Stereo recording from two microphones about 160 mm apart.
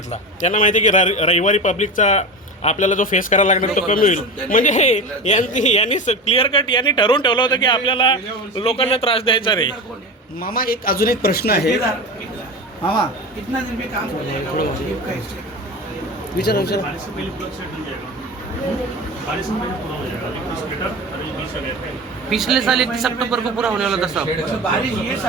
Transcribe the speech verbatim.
त्यांना माहिती आहे की रविवारी पब्लिकचा आपल्याला जो फेस करायला लागणार तो कमी होईल. म्हणजे हे यांनी यांनी क्लिअर कट यांनी ठरवून ठेवलं होतं की आपल्याला लोकांना त्रास द्यायचा रे. मामा एक अजून एक प्रश्न आहे मामा, कितना दिन में काम हो जाएगा विचार विचार पिछले साल इकतीस अक्टूबर को पूरा होने वाला था साहब. बारिश ये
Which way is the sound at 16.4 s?
85° left.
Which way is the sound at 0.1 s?
50° left (ahead or behind).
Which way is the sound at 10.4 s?
65° left (ahead or behind).